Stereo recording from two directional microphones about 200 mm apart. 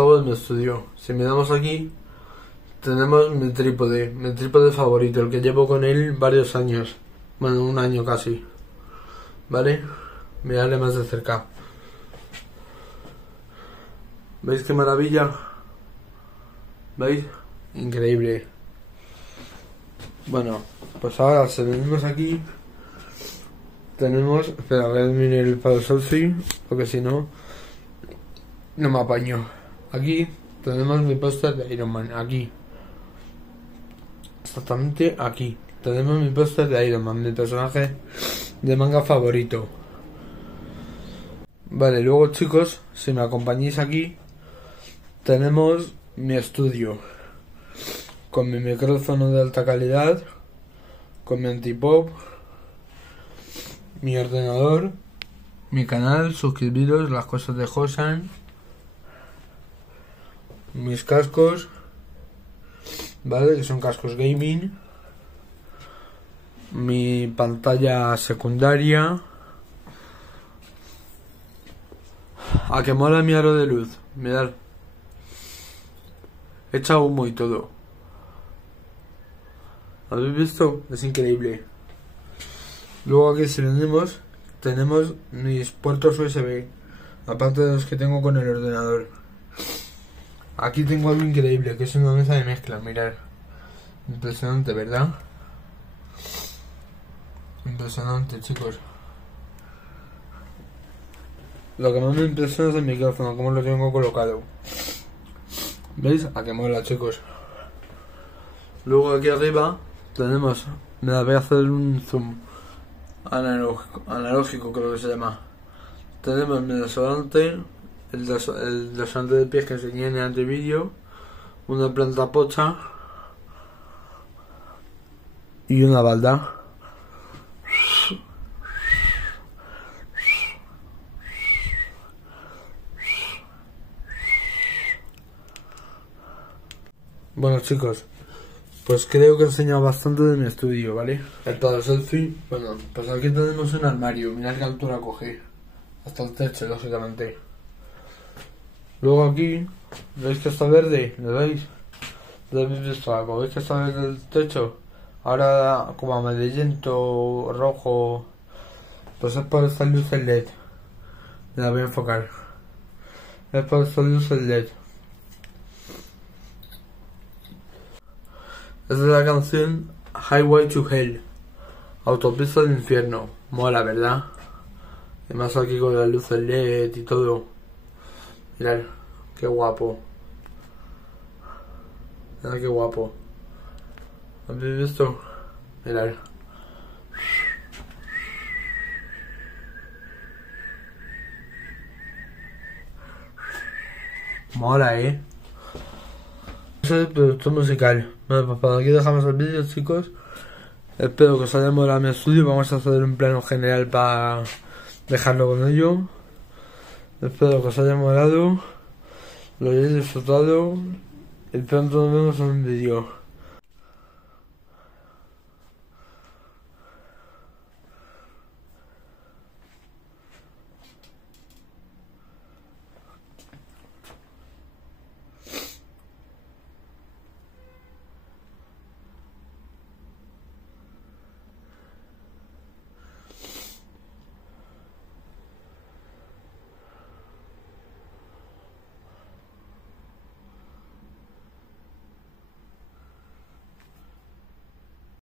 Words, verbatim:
En mi estudio, si miramos aquí, tenemos mi trípode, mi trípode favorito, el que llevo con él varios años, bueno, un año casi, ¿vale? Miradle más de cerca. ¿Veis qué maravilla? ¿Veis? Increíble. Bueno, pues ahora si venimos aquí, tenemos, espera, voy a mirar el para el selfie, porque si no, no me apaño. Aquí tenemos mi póster de Iron Man, aquí. Exactamente aquí. Tenemos mi póster de Iron Man, mi personaje de manga favorito. Vale, luego chicos, si me acompañáis aquí, tenemos mi estudio. Con mi micrófono de alta calidad, con mi antipop, mi ordenador, mi canal, suscribiros, las cosas de Josan, mis cascos, vale, que son cascos gaming, mi pantalla secundaria. A que mola mi aro de luz, mirad, echa humo y todo. ¿Habéis visto? Es increíble. Luego aquí si venimos, tenemos mis puertos U S B, aparte de los que tengo con el ordenador. Aquí tengo algo increíble, que es una mesa de mezcla, mirad. Impresionante, ¿verdad? Impresionante, chicos. Lo que más me impresiona es el micrófono, cómo lo tengo colocado. ¿Veis? A que mola, chicos. Luego aquí arriba tenemos, me la voy a hacer un zoom analógico, analógico creo que se llama. Tenemos mi desodorante, el, des, el desodorante de pies que enseñé en el antevídeo, una planta pocha y una balda. Bueno chicos, pues creo que he enseñado bastante de mi estudio, ¿vale? El para selfie, bueno, pues aquí tenemos un armario, mirad qué altura coge, hasta el techo lógicamente. Luego aquí, ¿veis que está verde? ¿Lo veis? ¿Lo habéis visto algo? ¿Veis que está verde el techo? Ahora como amarillento, rojo, pues es por estas luces L E D. Me la voy a enfocar. Es por estas luces L E D. Es de la canción Highway to Hell, Autopista del Infierno. Mola, ¿verdad? Además aquí con las luces L E D y todo. Mirad, qué guapo. Mirad qué guapo. ¿Habéis visto? Mirad. Mola, ¿eh? Ese es el productor musical. Bueno, pues por aquí dejamos el vídeo, chicos. Espero que os haya molado mi estudio. Vamos a hacer un plano general para dejarlo con ello. Espero que os haya molado, lo hayáis disfrutado y pronto nos vemos en un vídeo.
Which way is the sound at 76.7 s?
5° left (ahead or behind).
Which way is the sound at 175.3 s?
5° left (ahead or behind).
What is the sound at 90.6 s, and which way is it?
Speech, 5° left (ahead or behind).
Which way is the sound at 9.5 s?
Centre (ahead or behind).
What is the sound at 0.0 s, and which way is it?
Speech, 10° left (ahead or behind).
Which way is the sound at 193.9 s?
10° left (ahead or behind).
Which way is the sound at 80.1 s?
10° left (ahead or behind).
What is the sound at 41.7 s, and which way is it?
Speech, 5° left (ahead or behind).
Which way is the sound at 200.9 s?
5° left (ahead or behind).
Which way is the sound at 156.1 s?
10° left (ahead or behind).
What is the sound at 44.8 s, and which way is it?
Speech, 5° left (ahead or behind).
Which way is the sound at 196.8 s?
5° left (ahead or behind).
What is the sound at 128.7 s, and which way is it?
Whistling, 20° left (ahead or behind).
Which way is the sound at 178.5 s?
15° left (ahead or behind).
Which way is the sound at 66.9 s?
5° left (ahead or behind).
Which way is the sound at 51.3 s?
Centre (ahead or behind).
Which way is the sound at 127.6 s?
15° left (ahead or behind).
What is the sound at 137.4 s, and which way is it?
Speech, 10° left (ahead or behind).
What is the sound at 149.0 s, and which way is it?
Speech, 10° left (ahead or behind).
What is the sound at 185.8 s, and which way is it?
Speech, 20° left (ahead or behind).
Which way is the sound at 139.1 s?
25° left (ahead or behind).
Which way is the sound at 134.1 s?
20° left (ahead or behind).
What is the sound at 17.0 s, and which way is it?
Speech, 10° right (ahead or behind).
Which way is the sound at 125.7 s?
15° left (ahead or behind).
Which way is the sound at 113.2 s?
5° left (ahead or behind).